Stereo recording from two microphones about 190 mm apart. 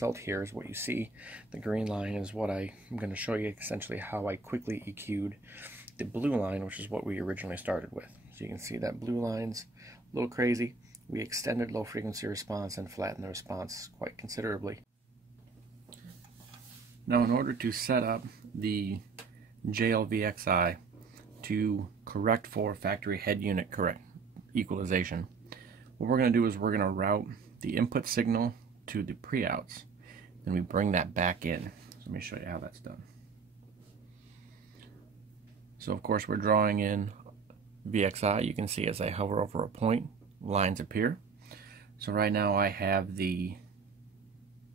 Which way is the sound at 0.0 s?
15° right (ahead or behind).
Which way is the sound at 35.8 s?
50° right (ahead or behind).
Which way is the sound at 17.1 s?
55° right (ahead or behind).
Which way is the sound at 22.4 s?
50° right (ahead or behind).